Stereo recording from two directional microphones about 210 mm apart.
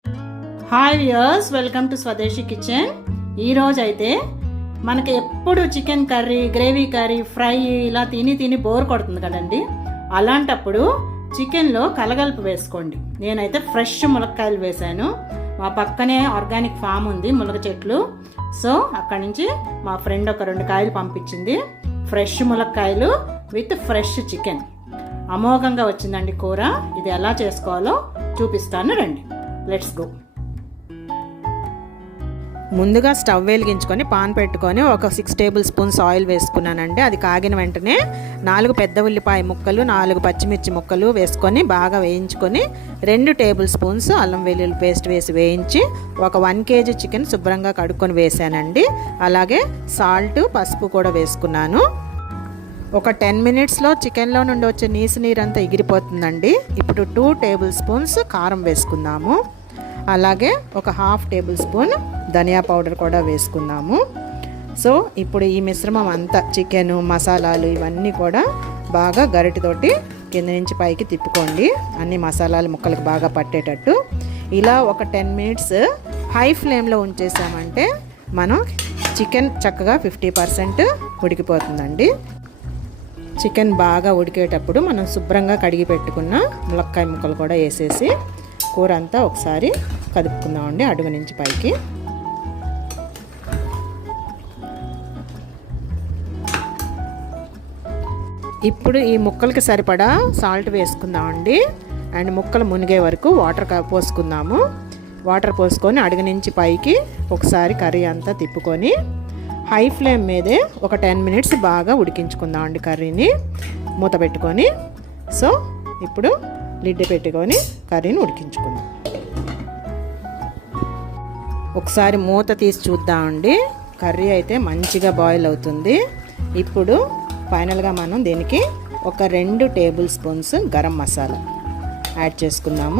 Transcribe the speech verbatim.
Hi viewers, welcome to స్వదేశీ kitchen. ఈరోజు అయితే మనకి ఎప్పుడు chicken curry, gravy curry, fry ఇలా తిని తిని బోర్ కొడుతుంది కదండి. అలాంటప్పుడు చికెన్లో కలగలుపు వేసుకోండి. నేనైతే ఫ్రెష్ ములక్కాయలు వేసాను. మా పక్కనే ఆర్గానిక్ ఫామ్ ఉంది, ములగ చెట్లు. సో అక్కడి నుంచి మా ఫ్రెండ్ ఒక రెండు కాయలు పంపించింది. ఫ్రెష్ ములక్కాయలు విత్ ఫ్రెష్ చికెన్. అమోఘంగా వచ్చిందండి కూర. ఇది ఎలా చేసుకోవాలో చూపిస్తాను, రండి, లెట్స్ గో. ముందుగా స్టవ్ వెలిగించుకొని పాన్ పెట్టుకొని ఒక సిక్స్ టేబుల్ స్పూన్స్ ఆయిల్ వేసుకున్నానండి. అది కాగిన వెంటనే నాలుగు పెద్ద ఉల్లిపాయ ముక్కలు, నాలుగు పచ్చిమిర్చి ముక్కలు వేసుకొని బాగా వేయించుకొని రెండు టేబుల్ స్పూన్స్ అల్లం వెల్లుల్లి పేస్ట్ వేసి వేయించి ఒక వన్ కేజీ చికెన్ శుభ్రంగా కడుక్కొని వేసానండి. అలాగే సాల్ట్, పసుపు కూడా వేసుకున్నాను. ఒక టెన్ మినిట్స్లో చికెన్లో నుండి వచ్చే నీసు నీరంతా ఎగిరిపోతుందండి. ఇప్పుడు టూ టేబుల్ స్పూన్స్ కారం వేసుకుందాము. అలాగే ఒక హాఫ్ టేబుల్ స్పూన్ ధనియా పౌడర్ కూడా వేసుకుందాము. సో ఇప్పుడు ఈ మిశ్రమం అంతా, చికెను, మసాలాలు ఇవన్నీ కూడా బాగా గరిటెతోటి కింద నుంచి పైకి తిప్పుకోండి. అన్ని మసాలాలు ముక్కలకు బాగా పట్టేటట్టు. ఇలా ఒక టెన్ మినిట్స్ హై ఫ్లేమ్లో ఉంచేసామంటే మనం చికెన్ చక్కగా ఫిఫ్టీ పర్సెంట్ ఉడికిపోతుందండి. చికెన్ బాగా ఉడికేటప్పుడు మనం శుభ్రంగా కడిగి పెట్టుకున్న ములక్కాయ ముక్కలు కూడా వేసేసి కూర అంతా ఒకసారి కదుపుకుందామండి అడుగు నుంచి పైకి. ఇప్పుడు ఈ ముక్కలకి సరిపడా సాల్ట్ వేసుకుందామండి. అండ్ ముక్కలు మునిగే వరకు వాటర్ పోసుకుందాము. వాటర్ పోసుకొని అడుగు నుంచి పైకి ఒకసారి కర్రీ అంతా తిప్పుకొని హై ఫ్లేమ్ మీదే ఒక టెన్ మినిట్స్ బాగా ఉడికించుకుందామండి కర్రీని, మూత పెట్టుకొని. సో ఇప్పుడు లిడ్ పెట్టుకొని కర్రీని ఉడికించుకుందాం. ఒకసారి మూత తీసి చూద్దామండి. కర్రీ అయితే మంచిగా బాయిల్ అవుతుంది. ఇప్పుడు ఫైనల్గా మనం దీనికి ఒక రెండు table spoons garam masala add చేసుకుందాము.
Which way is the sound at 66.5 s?
40° right (ahead or behind).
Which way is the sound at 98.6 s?
45° right (ahead or behind).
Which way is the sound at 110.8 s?
40° right (ahead or behind).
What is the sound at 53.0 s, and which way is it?
Speech, 45° right (ahead or behind).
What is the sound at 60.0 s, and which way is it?
A woman's voice, 45° right (ahead or behind).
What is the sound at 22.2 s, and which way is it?
Speech, 5° right (ahead or behind).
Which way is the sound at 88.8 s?
40° right (ahead or behind).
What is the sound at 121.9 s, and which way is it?
Speech, 40° right (ahead or behind).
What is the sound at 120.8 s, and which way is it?
Music, centre (ahead or behind).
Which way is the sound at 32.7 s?
40° right (ahead or behind).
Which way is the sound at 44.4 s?
45° right (ahead or behind).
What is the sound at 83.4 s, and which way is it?
Speech, 45° right (ahead or behind).